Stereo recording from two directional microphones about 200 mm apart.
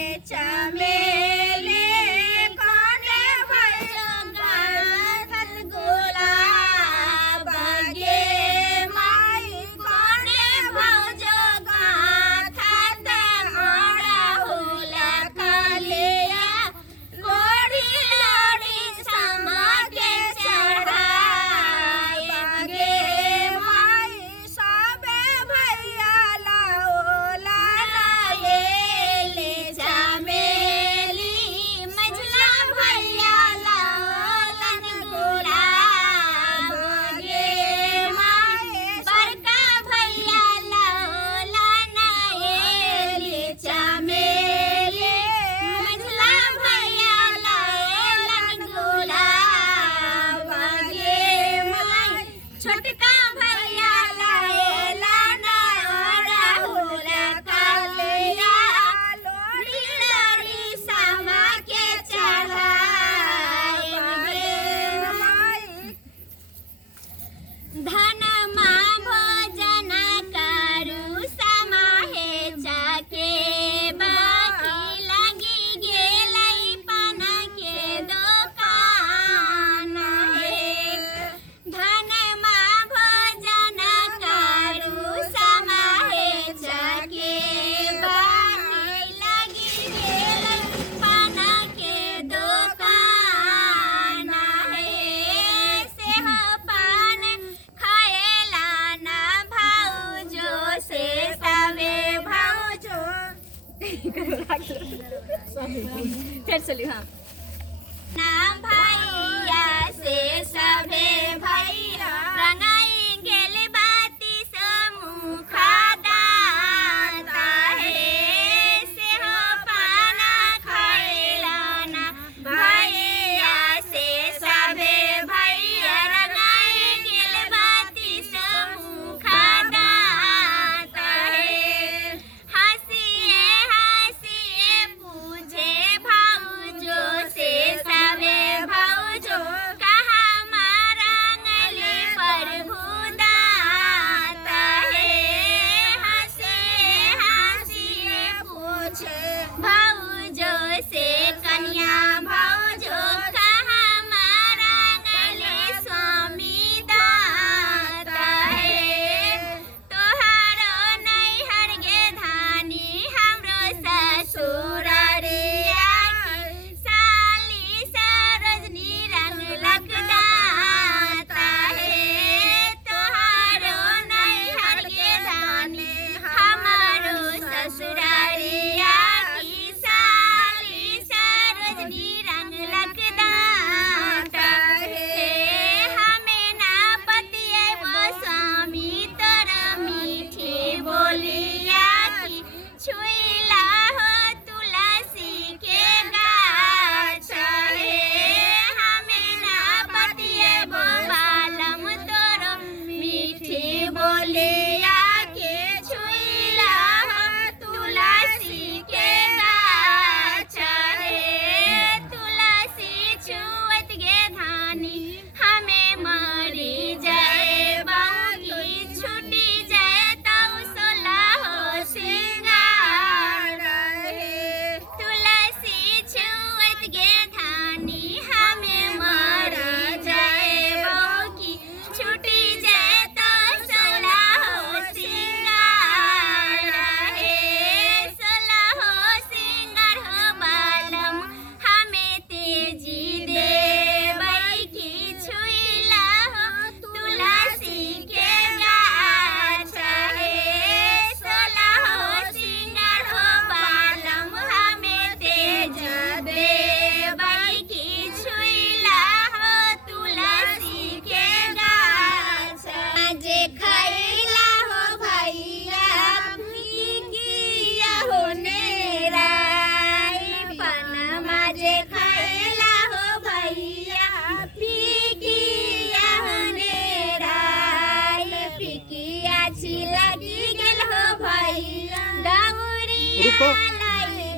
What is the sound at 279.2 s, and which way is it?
Child singing, 5° left (ahead or behind).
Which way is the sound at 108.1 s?
10° left (ahead or behind).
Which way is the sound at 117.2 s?
10° left (ahead or behind).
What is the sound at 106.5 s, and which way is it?
A woman's voice, 15° left (ahead or behind).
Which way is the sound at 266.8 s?
10° left (ahead or behind).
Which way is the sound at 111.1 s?
10° left (ahead or behind).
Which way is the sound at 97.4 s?
10° left (ahead or behind).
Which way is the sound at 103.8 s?
5° left (ahead or behind).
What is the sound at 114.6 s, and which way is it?
Female singing, 10° left (ahead or behind).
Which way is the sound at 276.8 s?
10° left (ahead or behind).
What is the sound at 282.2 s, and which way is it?
Child singing, 5° left (ahead or behind).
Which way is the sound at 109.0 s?
10° left (ahead or behind).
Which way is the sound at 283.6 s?
10° left (ahead or behind).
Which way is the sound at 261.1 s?
10° left (ahead or behind).